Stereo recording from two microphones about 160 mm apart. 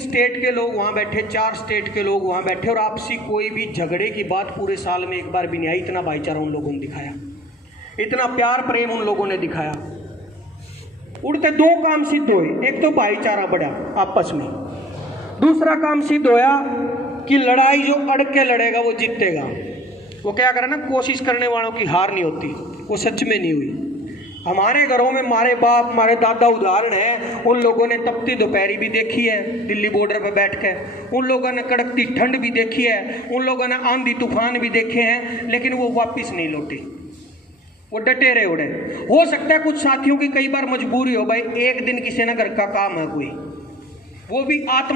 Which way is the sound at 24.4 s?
50° left (ahead or behind).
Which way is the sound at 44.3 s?
75° left (ahead or behind).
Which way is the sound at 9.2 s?
Centre (ahead or behind).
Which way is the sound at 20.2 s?
25° left (ahead or behind).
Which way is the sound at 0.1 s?
75° left (ahead or behind).